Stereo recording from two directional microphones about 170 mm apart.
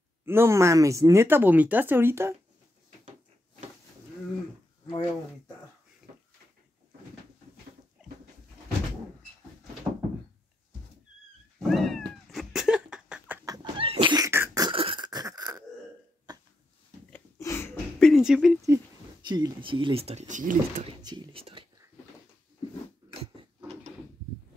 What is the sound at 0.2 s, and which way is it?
Speech, 15° right (ahead or behind).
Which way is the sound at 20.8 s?
25° right (ahead or behind).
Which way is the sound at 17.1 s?
15° left (ahead or behind).